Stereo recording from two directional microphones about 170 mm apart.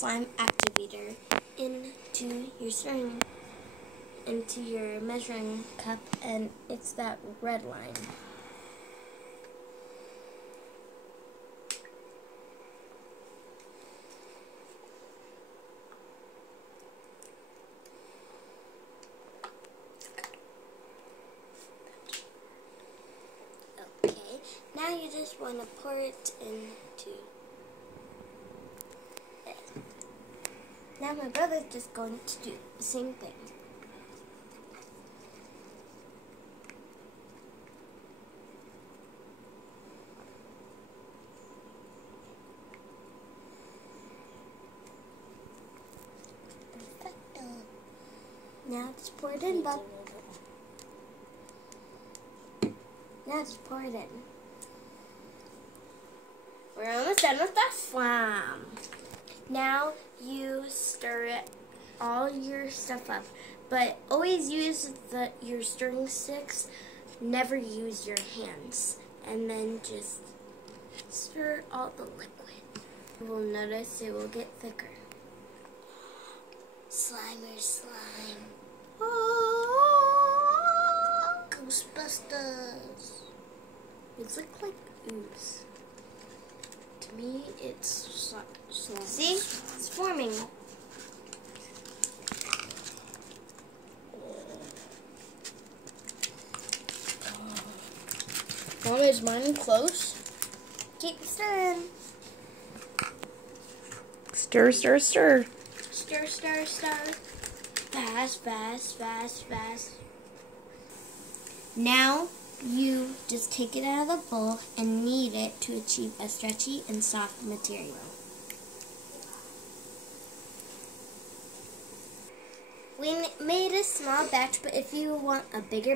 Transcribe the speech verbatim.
slime activator into your stirring, into your measuring cup, and it's that red line. Okay, now you just want to pour it into. Now my brother's just going to do the same thing. Perfecto. Now just pour it in, bub. Now just pour it in. We're almost done with that slime. Now you stir it, all your stuff up, but always use the your stirring sticks. Never use your hands, and then just stir all the liquid. You will notice it will get thicker. Slimer slime. Oh, Ghostbusters. It looks like ooze. To me, it's slime. See? It's forming. Mom, is mine close? Keep stirring. Stir, stir, stir. Stir, stir, stir. Fast, fast, fast, fast. Now you just take it out of the bowl and knead it to achieve a stretchy and soft material. We made a small batch, but if you want a bigger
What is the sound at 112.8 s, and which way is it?
Speech, 30° left (ahead or behind).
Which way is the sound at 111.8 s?
10° left (ahead or behind).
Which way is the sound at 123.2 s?
10° left (ahead or behind).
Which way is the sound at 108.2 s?
30° left (ahead or behind).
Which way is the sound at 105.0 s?
5° right (ahead or behind).